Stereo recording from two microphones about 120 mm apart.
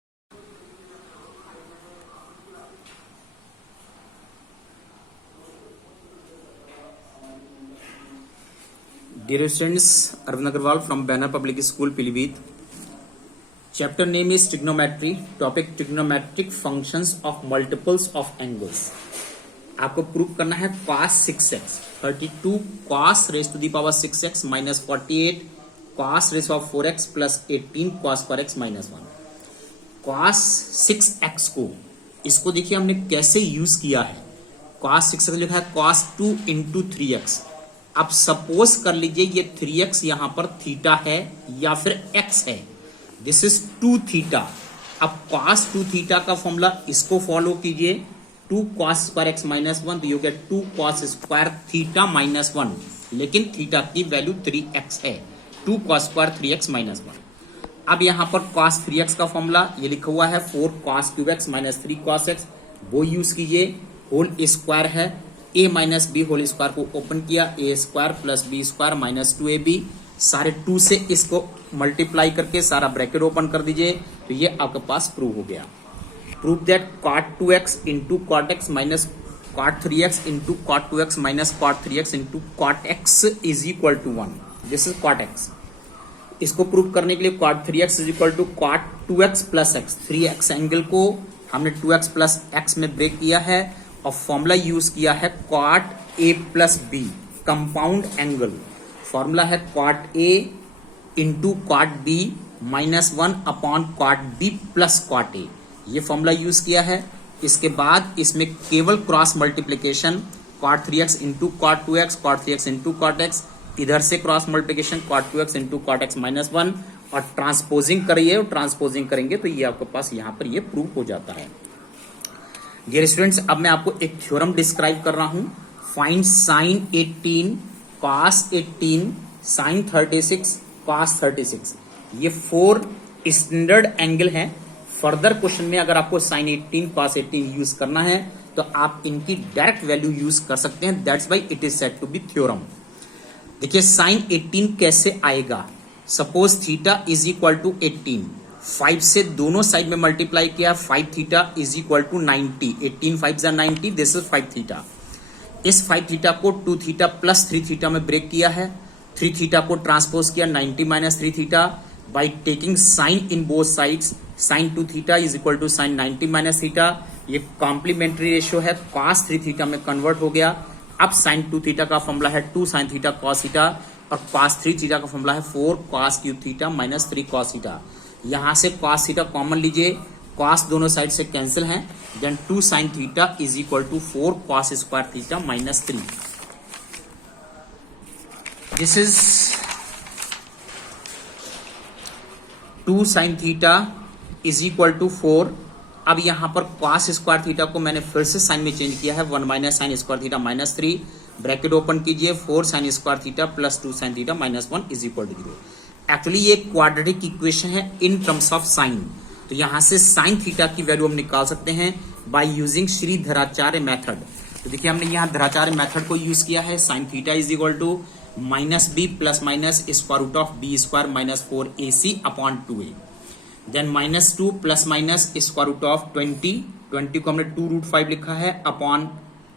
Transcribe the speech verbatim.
Dear students, Arvind Agarwal from Banner Public School, Pilibhit. Chapter name is trigonometry. Topic trigonometric functions of multiples of angles. आपको prove करना है cos six x, thirty two cos raised to the power six x minus forty eight cos raised to the four x plus eighteen cos per x minus one. cos six x को इसको देखिए हमने कैसे use किया है. cos six x लिखा है cos two into three x. अब सपोज कर लीजिए ये थ्री एक्स यहां पर थीटा है या फिर x है. This is to theta. अब cos टू थीटा का फॉर्मूला इसको फॉलो कीजिए, to cos square x minus one, तो you get to cos square theta minus one, लेकिन थीटा की वैल्यू थ्री एक्स है. To cos square three x minus one. अब यहां पर cos थ्री एक्स का फॉर्मूला ये लिखा हुआ है four cos cube x minus three cos x, वो यूज कीजिए. होल स्क्वायर है a minus B whole square को ओपन किया, ए square plus B square minus two A B. सारे टू से इसको मल्टीप्लाई करके सारा ब्रैकेट ओपन कर दीजिए, तो ये आपके पास प्रूव हो गया. Prove that cot to x into cot x minus cot three x into cot to x minus cot three x into cot x is equal to one. This is cot x. इसको prove करने के लिए cot three x is equal to cot to x plus x. Three x angle को हमने to x plus x में break किया है और फॉर्मूला यूज किया है cot a plus B, compound angle. Formula है cot a into cot b minus one upon cot b plus cot a. ये फॉर्मूला यूज किया है. इसके बाद इसमें केवल cross multiplication cot three x into cot to x, cot three x into cot x, इधर से cross multiplication cot to x into cot x minus one, और ट्रांसपोजिंग करिए और ट्रांसपोजिंग करेंगे तो ये आपके पास यहाँ पर ये प्रूव हो जाता है. डियर स्टूडेंट्स, अब मैं आपको एक थ्योरम डिस्क्राइब कर रहा हूं. Find sign eighteen cos eighteen sine thirty six cos thirty six. ये फोर स्टैंडर्ड एंगल है. फर्दर क्वेश्चन में अगर आपको sign eighteen cos eighteen use करना है तो आप इनकी डायरेक्ट वैल्यू यूज कर सकते हैं. That's why it is said to be theorem. देखिए साइन एटीन कैसे आएगा. Suppose theta is equal to eighteen, five से दोनों साइड में मल्टीप्लाई किया, five theta is equal to ninety. Eighteen five जा ninety, this is five theta. इस five theta को to theta plus three theta में ब्रेक किया है. थ्री थीटा को ट्रांसपोज किया ninety minus three theta by taking sign in both sides. Sign to theta is equal to sine ninety minus theta. ये complementary ratio है, cos three theta में convert हो गया. अब साइन टू थीटा का formula है to sine theta cos theta, और cos three theta का फॉर्मूला है four cos cube theta minus three cos theta. यहां से cos थीटा कॉमन लीजिए, cos दोनों साइड से कैंसिल है. Then to sine theta is equal to four cos square theta minus three. This is to sine theta is equal to four. अब यहां पर cos square theta को मैंने फिर से साइन में चेंज किया है, one minus sine square theta minus three. Bracket open कीजिए, four sine square theta plus two sine theta minus one is equal to zero. Actually ये क्वाड्रेटिक इक्वेशन है इन टर्म्स ऑफ साइन. तो यहां से sine theta की value हम निकाल सकते हैं बाय यूजिंग श्रीधराचार्य मेथड. तो देखिए हमने यहां धराचार्य मेथड को यूज किया है. Sine theta is equal to minus B plus minus square root of B square minus four A C upon two A. Then minus two plus minus square root of twenty, twenty को हमने to root five लिखा है upon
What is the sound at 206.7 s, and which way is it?
A man's voice, 25° left (ahead or behind).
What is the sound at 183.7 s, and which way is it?
Speech, 35° left (ahead or behind).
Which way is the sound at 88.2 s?
20° left (ahead or behind).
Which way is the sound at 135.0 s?
40° left (ahead or behind).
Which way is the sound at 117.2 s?
20° left (ahead or behind).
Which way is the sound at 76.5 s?
20° left (ahead or behind).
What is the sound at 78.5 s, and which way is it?
Speech, 35° left (ahead or behind).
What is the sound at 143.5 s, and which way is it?
A man's voice, 30° left (ahead or behind).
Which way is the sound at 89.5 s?
40° left (ahead or behind).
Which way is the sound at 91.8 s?
30° left (ahead or behind).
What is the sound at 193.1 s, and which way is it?
Speech, 30° left (ahead or behind).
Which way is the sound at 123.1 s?
35° left (ahead or behind).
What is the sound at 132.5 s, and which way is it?
A woman's voice, 40° left (ahead or behind).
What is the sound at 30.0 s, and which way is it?
A man's voice, 35° left (ahead or behind).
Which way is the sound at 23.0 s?
45° left (ahead or behind).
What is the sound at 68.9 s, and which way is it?
Speech, 40° left (ahead or behind).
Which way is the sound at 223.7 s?
55° left (ahead or behind).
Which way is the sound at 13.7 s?
50° left (ahead or behind).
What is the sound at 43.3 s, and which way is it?
A man's voice, 40° left (ahead or behind).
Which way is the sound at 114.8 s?
20° left (ahead or behind).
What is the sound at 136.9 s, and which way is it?
Speech, 25° left (ahead or behind).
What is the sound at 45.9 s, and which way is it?
Speech, 35° left (ahead or behind).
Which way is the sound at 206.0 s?
25° left (ahead or behind).